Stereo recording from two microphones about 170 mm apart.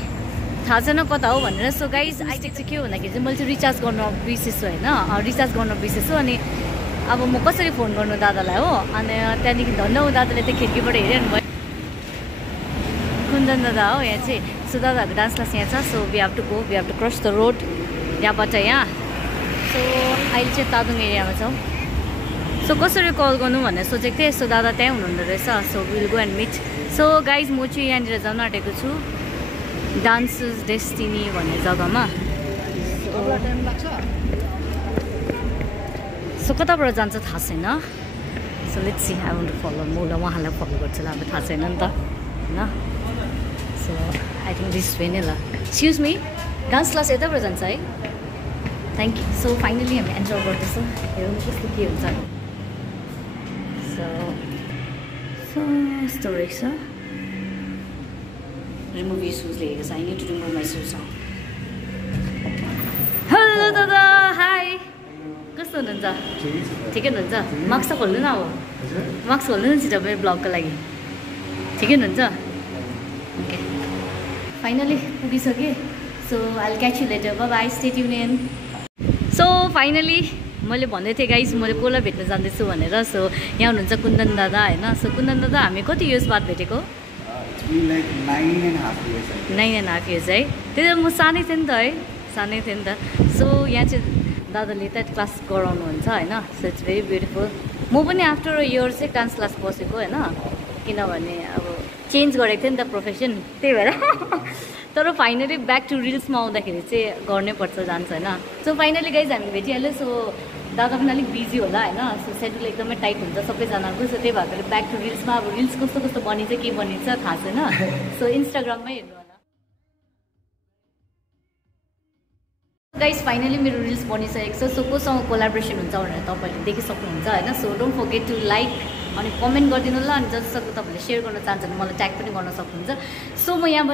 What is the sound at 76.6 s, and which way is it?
A woman's voice, 10° left (ahead or behind).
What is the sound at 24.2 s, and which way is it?
Speech, centre (ahead or behind).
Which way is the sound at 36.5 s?
5° right (ahead or behind).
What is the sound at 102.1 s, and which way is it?
A woman's voice, 10° right (ahead or behind).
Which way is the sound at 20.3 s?
5° left (ahead or behind).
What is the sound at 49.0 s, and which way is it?
A woman's voice, 10° right (ahead or behind).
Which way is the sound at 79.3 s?
5° right (ahead or behind).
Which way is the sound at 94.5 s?
5° right (ahead or behind).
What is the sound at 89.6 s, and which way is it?
A woman's voice, centre (ahead or behind).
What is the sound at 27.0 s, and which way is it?
Speech, centre (ahead or behind).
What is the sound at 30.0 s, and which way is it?
Speech, 5° right (ahead or behind).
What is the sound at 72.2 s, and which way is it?
Speech, 5° right (ahead or behind).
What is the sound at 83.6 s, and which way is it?
Speech, centre (ahead or behind).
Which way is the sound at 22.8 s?
15° right (ahead or behind).